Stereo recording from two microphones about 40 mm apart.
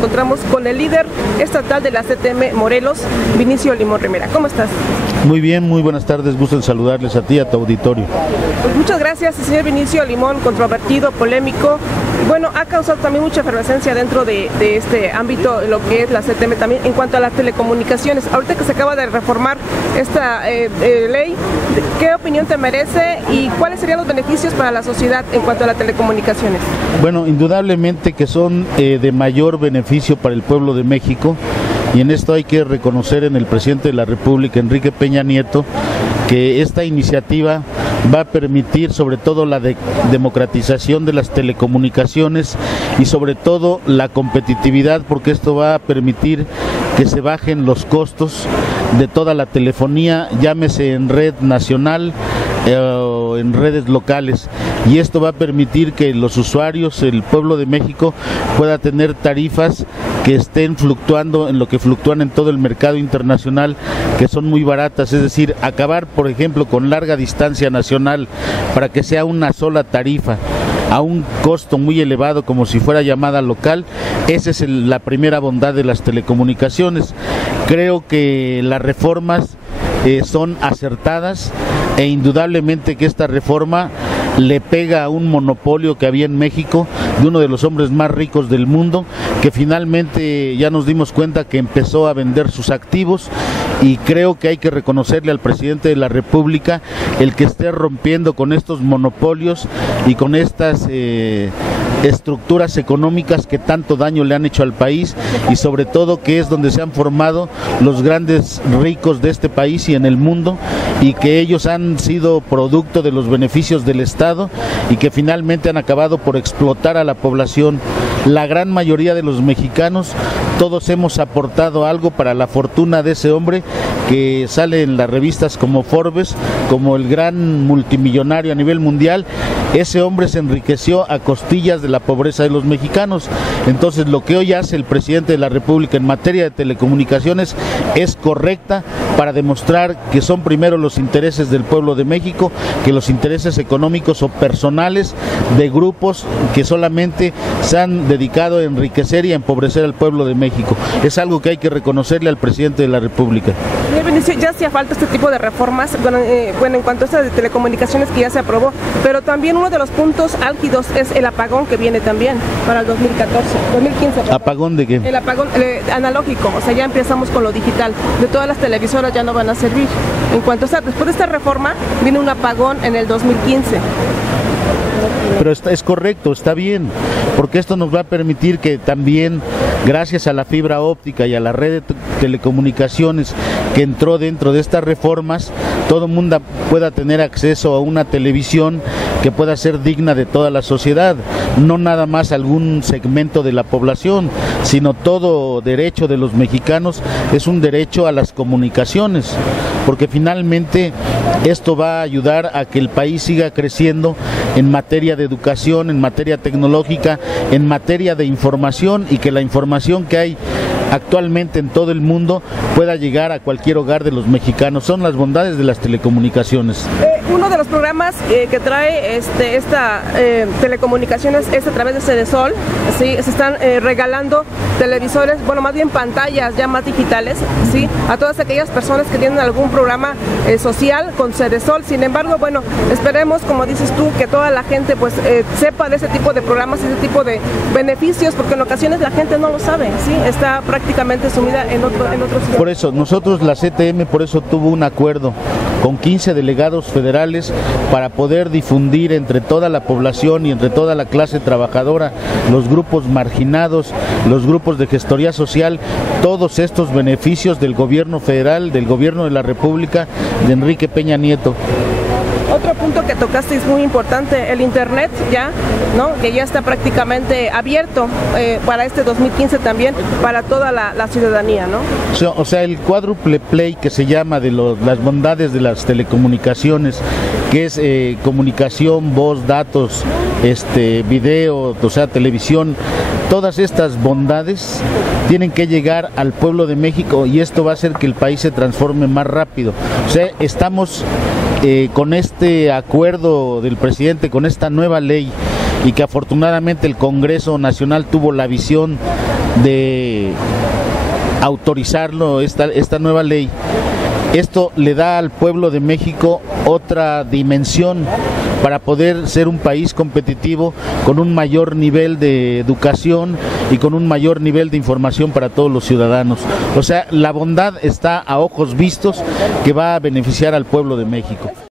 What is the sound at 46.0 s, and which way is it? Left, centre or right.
Speech, centre.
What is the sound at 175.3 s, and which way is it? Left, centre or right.
Speech, left.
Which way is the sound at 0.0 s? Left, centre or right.
Centre.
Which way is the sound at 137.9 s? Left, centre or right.
Centre.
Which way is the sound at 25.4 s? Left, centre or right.
Centre.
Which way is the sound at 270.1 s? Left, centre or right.
Centre.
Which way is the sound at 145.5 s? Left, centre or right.
Centre.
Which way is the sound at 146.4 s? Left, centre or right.
Centre.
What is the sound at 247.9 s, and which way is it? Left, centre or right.
Speech, centre.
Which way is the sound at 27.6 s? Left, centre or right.
Centre.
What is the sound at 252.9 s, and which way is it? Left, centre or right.
Speech, left.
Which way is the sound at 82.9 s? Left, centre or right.
Centre.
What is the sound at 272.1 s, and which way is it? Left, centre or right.
Speech, centre.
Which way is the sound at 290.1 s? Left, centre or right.
Centre.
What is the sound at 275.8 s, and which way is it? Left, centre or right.
Speech, left.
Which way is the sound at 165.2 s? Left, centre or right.
Centre.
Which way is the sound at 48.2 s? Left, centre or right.
Centre.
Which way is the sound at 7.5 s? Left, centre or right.
Right.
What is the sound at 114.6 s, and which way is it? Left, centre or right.
Speech, centre.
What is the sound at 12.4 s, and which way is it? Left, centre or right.
Speech, centre.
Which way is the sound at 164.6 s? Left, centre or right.
Centre.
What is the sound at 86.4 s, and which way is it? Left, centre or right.
Speech, centre.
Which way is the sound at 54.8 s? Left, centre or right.
Centre.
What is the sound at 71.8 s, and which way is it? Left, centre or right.
Speech, centre.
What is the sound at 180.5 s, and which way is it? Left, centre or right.
Speech, left.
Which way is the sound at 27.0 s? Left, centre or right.
Left.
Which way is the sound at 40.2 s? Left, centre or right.
Centre.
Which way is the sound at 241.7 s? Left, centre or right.
Right.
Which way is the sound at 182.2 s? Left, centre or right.
Left.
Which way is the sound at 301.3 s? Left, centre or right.
Centre.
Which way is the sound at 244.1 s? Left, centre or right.
Centre.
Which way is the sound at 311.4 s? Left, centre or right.
Centre.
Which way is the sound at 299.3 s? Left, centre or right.
Centre.